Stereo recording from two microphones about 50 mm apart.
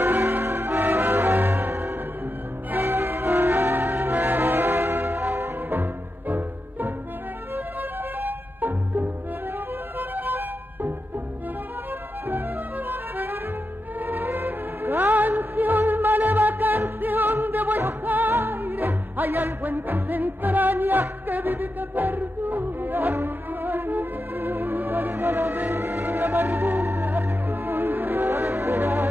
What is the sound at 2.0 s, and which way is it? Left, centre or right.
Music, right.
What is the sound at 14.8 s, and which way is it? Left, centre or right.
Music, right.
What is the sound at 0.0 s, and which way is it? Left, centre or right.
Music, right.